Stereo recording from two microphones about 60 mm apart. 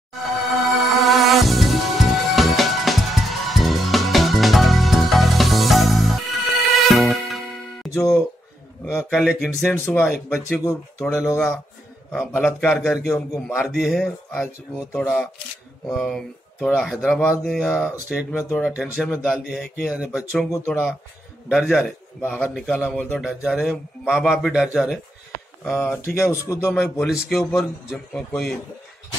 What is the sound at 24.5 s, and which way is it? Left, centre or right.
Speech, centre.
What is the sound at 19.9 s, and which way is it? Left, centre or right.
Speech, right.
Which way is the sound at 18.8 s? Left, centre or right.
Centre.